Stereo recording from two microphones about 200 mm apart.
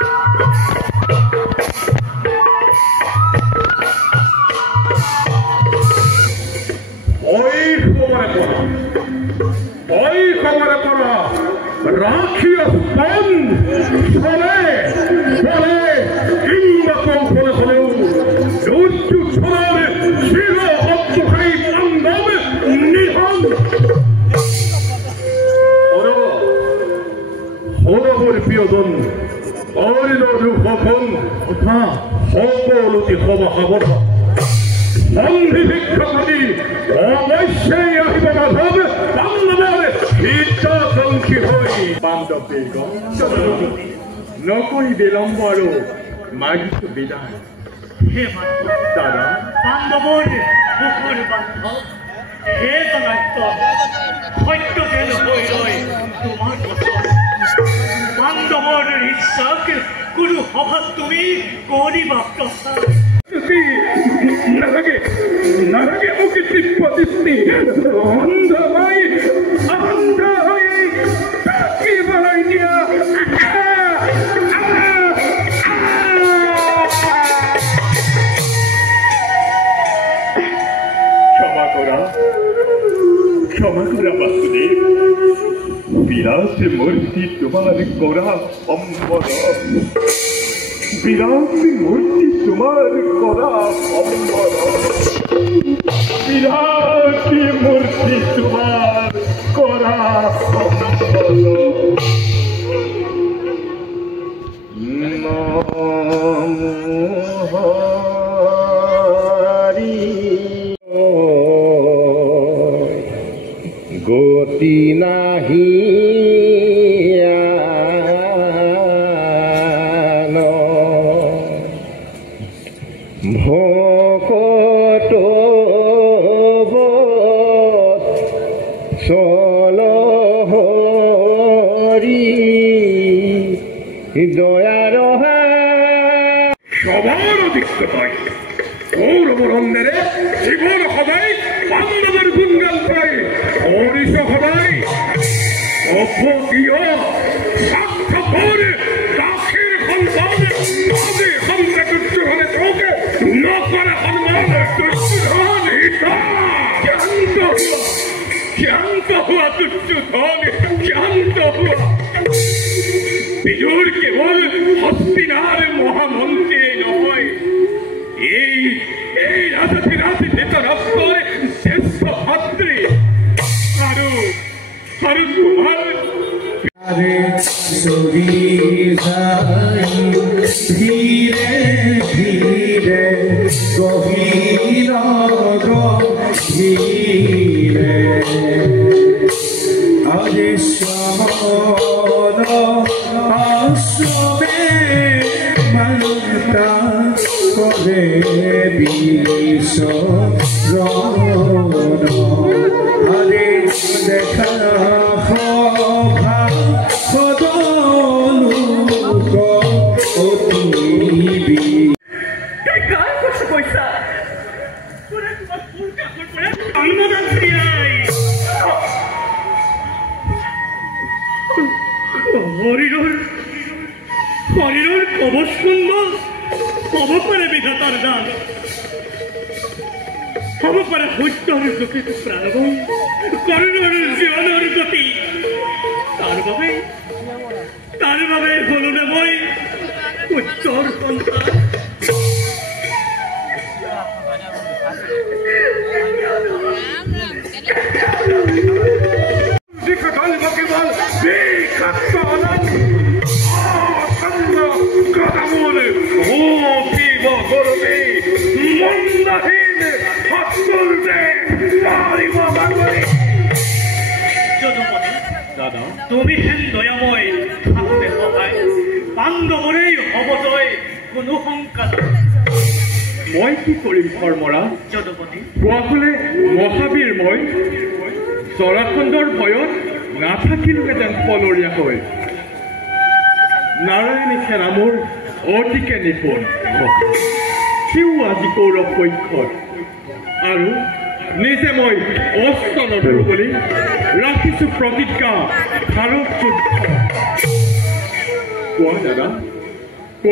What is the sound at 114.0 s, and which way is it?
Mantra, 50° right (ahead or behind).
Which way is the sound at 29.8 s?
70° right (ahead or behind).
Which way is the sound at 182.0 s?
50° right (ahead or behind).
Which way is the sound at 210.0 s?
50° right (ahead or behind).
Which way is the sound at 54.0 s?
60° right (ahead or behind).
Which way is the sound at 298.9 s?
60° right (ahead or behind).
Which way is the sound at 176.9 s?
50° right (ahead or behind).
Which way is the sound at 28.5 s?
70° right (ahead or behind).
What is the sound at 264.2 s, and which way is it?
Music, 65° right (ahead or behind).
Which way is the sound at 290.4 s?
55° right (ahead or behind).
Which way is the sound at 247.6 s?
45° right (ahead or behind).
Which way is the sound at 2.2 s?
55° right (ahead or behind).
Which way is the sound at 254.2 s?
75° right (ahead or behind).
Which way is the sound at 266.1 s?
65° right (ahead or behind).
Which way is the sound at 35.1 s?
65° right (ahead or behind).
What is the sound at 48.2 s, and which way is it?
Music, 75° right (ahead or behind).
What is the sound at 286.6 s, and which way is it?
Music, 55° right (ahead or behind).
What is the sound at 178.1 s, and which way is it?
Mantra, 55° right (ahead or behind).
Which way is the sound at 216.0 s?
60° right (ahead or behind).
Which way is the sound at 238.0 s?
55° right (ahead or behind).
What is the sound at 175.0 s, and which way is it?
A man's voice, 55° right (ahead or behind).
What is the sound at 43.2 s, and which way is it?
A man's voice, 55° right (ahead or behind).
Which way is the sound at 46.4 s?
70° right (ahead or behind).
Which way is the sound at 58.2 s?
65° right (ahead or behind).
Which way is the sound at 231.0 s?
50° right (ahead or behind).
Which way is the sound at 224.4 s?
55° right (ahead or behind).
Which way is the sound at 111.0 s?
50° right (ahead or behind).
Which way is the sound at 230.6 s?
50° right (ahead or behind).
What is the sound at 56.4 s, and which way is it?
Music, 60° right (ahead or behind).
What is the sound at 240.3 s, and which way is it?
Music, 50° right (ahead or behind).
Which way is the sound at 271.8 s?
65° right (ahead or behind).